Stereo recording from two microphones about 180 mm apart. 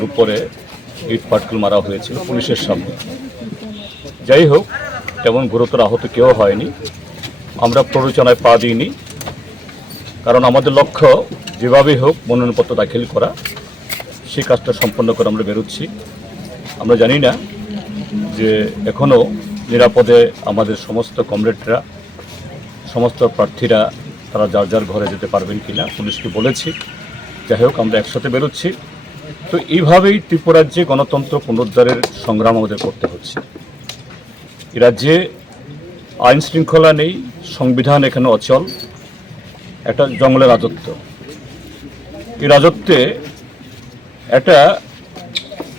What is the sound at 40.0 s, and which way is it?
Speech, 5° left (ahead or behind).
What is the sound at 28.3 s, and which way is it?
Speech, centre (ahead or behind).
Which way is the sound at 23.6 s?
30° right (ahead or behind).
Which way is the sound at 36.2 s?
5° left (ahead or behind).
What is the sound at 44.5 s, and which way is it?
Speech, 5° left (ahead or behind).